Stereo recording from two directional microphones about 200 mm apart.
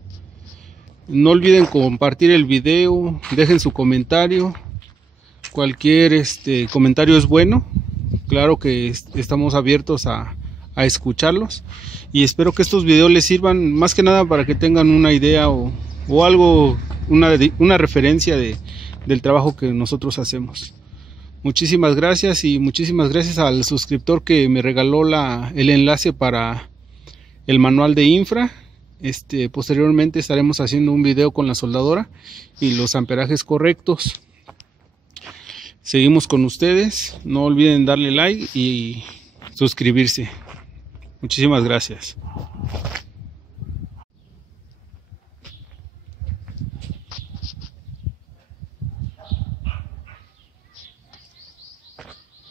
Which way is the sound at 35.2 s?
Centre (ahead or behind).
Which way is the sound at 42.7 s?
Centre (ahead or behind).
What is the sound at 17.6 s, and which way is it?
Speech, centre (ahead or behind).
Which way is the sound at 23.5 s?
20° right (ahead or behind).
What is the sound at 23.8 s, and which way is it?
Speech, centre (ahead or behind).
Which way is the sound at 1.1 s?
Centre (ahead or behind).